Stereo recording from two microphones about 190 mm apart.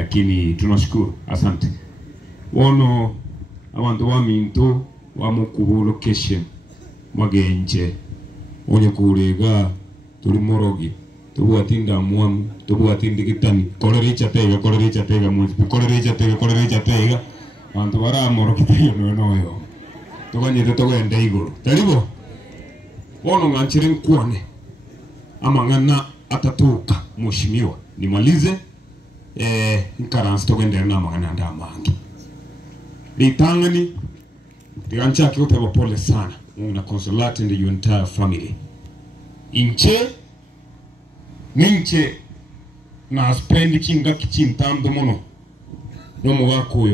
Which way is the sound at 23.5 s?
55° left (ahead or behind).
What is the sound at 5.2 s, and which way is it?
Speech, 50° left (ahead or behind).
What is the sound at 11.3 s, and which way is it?
A man's voice, 55° left (ahead or behind).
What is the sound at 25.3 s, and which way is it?
Speech, 55° left (ahead or behind).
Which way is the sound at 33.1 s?
55° left (ahead or behind).